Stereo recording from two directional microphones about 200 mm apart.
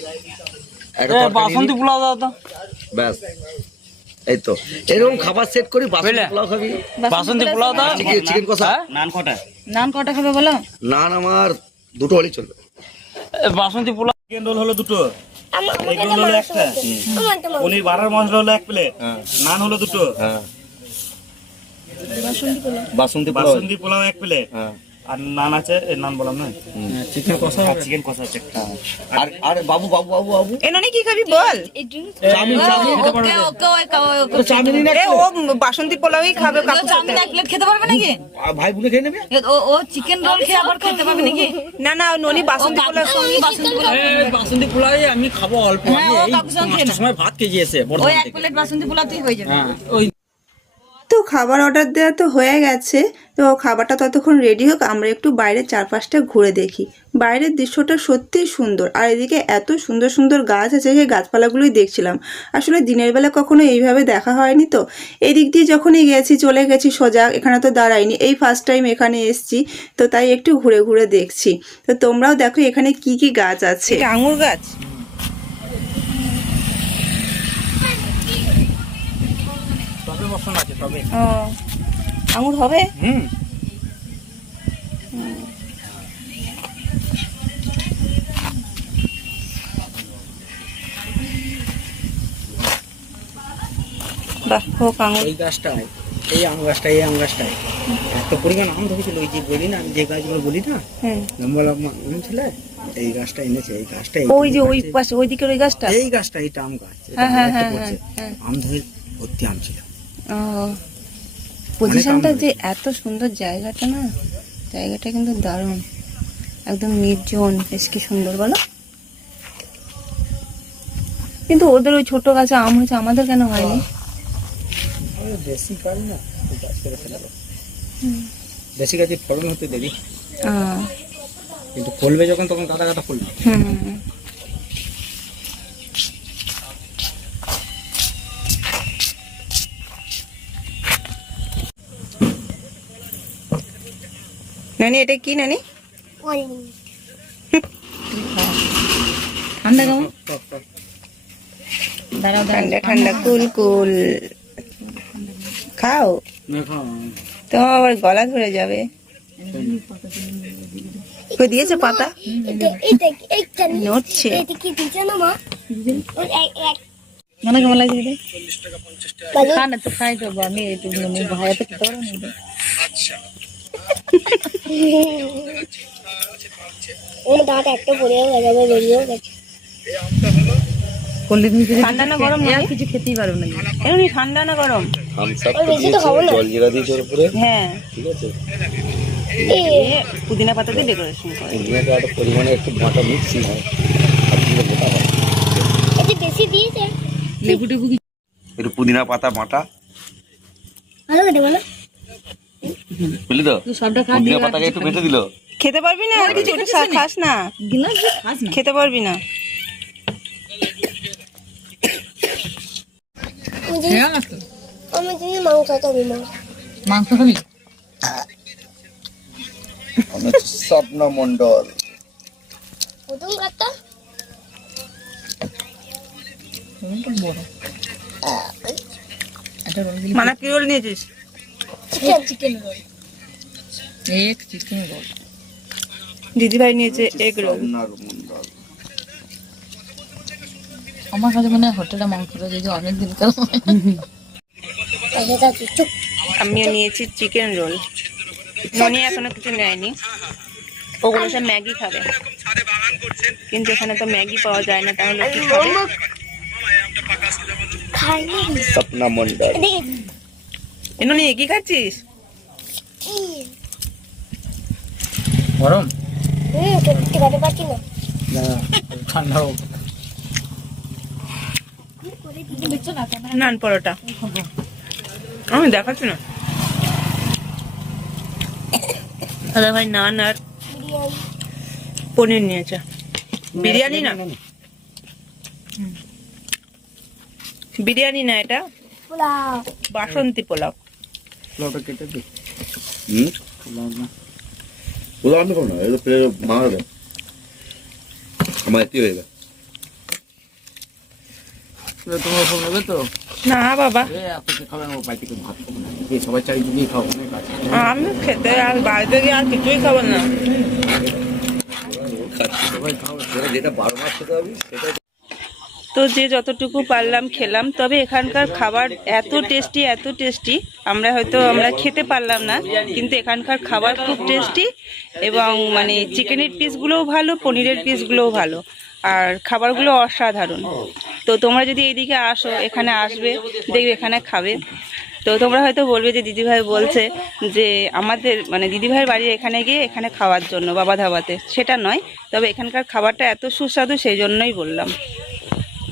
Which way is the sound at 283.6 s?
Centre (ahead or behind).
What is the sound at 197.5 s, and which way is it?
Speech, 55° right (ahead or behind).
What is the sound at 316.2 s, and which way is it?
Speech, 10° right (ahead or behind).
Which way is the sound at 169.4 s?
5° right (ahead or behind).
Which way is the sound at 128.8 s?
50° right (ahead or behind).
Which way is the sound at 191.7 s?
60° right (ahead or behind).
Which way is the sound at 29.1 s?
10° left (ahead or behind).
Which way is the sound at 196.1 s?
55° right (ahead or behind).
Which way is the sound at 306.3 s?
15° left (ahead or behind).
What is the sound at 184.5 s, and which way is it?
Speech, 15° left (ahead or behind).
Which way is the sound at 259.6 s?
50° right (ahead or behind).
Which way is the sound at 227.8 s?
30° right (ahead or behind).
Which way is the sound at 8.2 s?
45° right (ahead or behind).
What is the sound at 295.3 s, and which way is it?
Speech, 50° right (ahead or behind).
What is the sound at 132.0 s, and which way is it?
Speech, 50° right (ahead or behind).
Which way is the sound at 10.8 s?
45° right (ahead or behind).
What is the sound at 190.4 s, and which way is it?
Speech, 15° left (ahead or behind).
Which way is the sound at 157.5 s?
5° left (ahead or behind).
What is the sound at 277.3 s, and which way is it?
Vehicle, 10° right (ahead or behind).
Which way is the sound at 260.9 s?
5° right (ahead or behind).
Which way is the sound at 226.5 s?
60° right (ahead or behind).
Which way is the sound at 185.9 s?
15° right (ahead or behind).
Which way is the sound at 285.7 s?
15° right (ahead or behind).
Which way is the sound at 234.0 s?
60° right (ahead or behind).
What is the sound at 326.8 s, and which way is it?
Speech, 10° right (ahead or behind).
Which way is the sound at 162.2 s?
50° right (ahead or behind).